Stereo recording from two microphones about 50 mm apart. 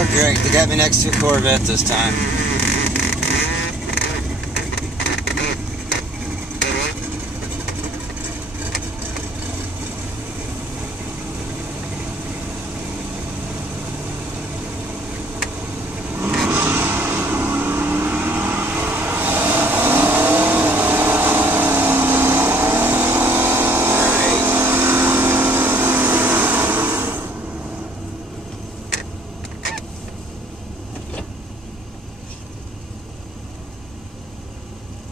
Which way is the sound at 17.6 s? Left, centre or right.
Right.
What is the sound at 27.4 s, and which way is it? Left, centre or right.
Vehicle, right.